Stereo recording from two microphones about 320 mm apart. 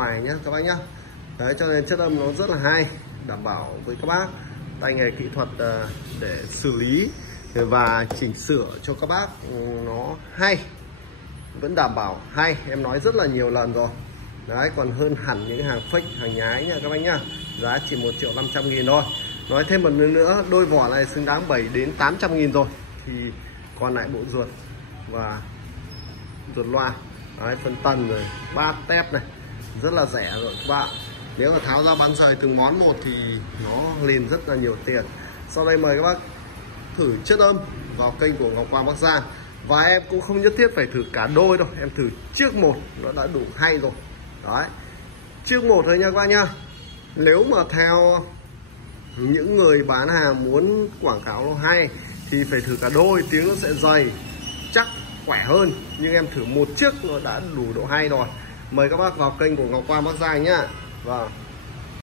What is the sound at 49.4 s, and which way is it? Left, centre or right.
Speech, centre.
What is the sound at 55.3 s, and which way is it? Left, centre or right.
Speech, centre.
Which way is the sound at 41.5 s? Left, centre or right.
Centre.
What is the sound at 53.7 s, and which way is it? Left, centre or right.
Speech, centre.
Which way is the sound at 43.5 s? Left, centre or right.
Centre.